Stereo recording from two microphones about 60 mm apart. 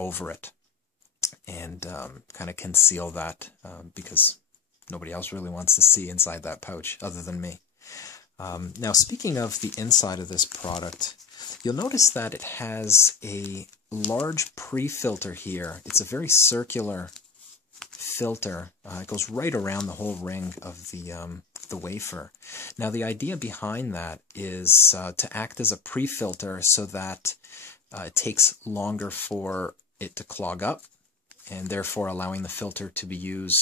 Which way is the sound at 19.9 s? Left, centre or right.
Left.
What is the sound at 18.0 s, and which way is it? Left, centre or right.
Speech, left.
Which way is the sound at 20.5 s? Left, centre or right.
Left.